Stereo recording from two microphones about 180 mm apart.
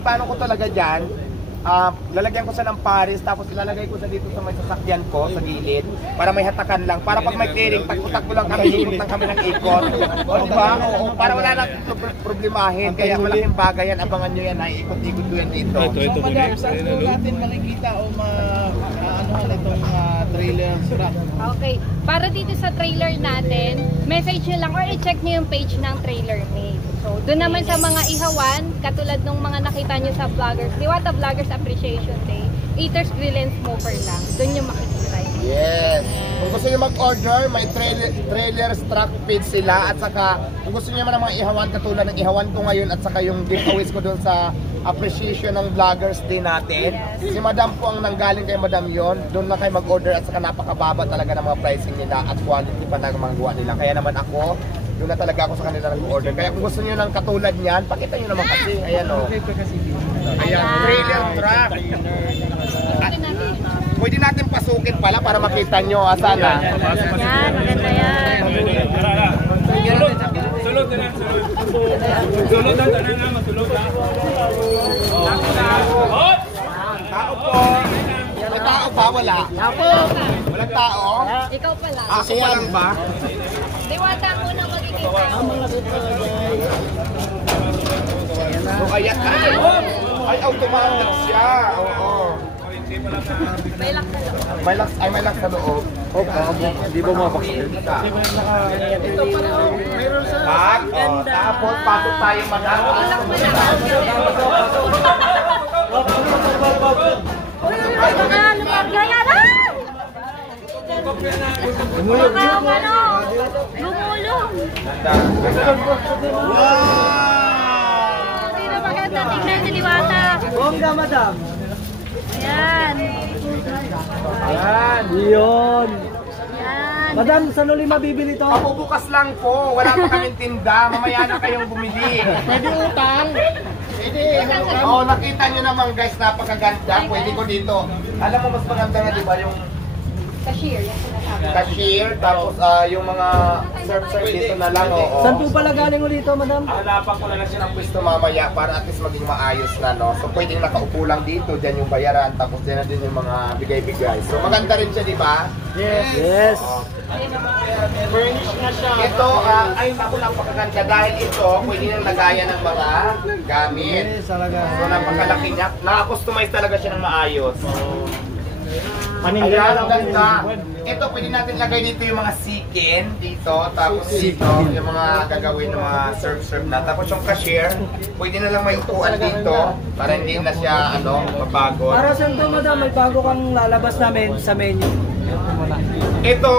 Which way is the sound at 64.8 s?
35° left (ahead or behind).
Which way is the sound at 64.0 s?
70° left (ahead or behind).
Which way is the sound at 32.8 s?
5° right (ahead or behind).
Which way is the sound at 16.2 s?
60° right (ahead or behind).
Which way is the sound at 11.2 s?
10° right (ahead or behind).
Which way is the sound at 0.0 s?
15° right (ahead or behind).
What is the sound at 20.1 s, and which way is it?
Speech, 50° right (ahead or behind).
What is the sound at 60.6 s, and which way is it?
Speech, centre (ahead or behind).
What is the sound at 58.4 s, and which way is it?
Speech, 50° left (ahead or behind).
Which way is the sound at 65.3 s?
20° left (ahead or behind).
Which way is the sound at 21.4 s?
10° left (ahead or behind).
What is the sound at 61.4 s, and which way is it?
Speech, 55° left (ahead or behind).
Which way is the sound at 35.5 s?
20° right (ahead or behind).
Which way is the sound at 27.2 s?
5° right (ahead or behind).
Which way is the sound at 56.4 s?
10° right (ahead or behind).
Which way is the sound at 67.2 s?
10° left (ahead or behind).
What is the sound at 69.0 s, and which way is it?
Speech, 55° right (ahead or behind).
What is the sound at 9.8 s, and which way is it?
Speech, 35° left (ahead or behind).